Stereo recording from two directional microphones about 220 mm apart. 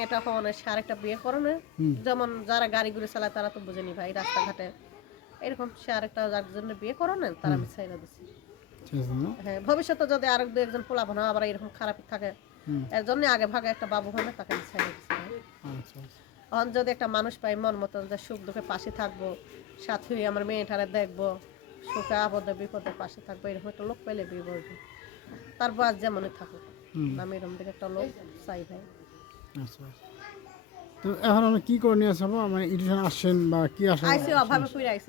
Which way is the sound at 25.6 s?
15° left (ahead or behind).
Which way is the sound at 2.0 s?
15° left (ahead or behind).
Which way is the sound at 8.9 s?
25° left (ahead or behind).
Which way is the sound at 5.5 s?
10° left (ahead or behind).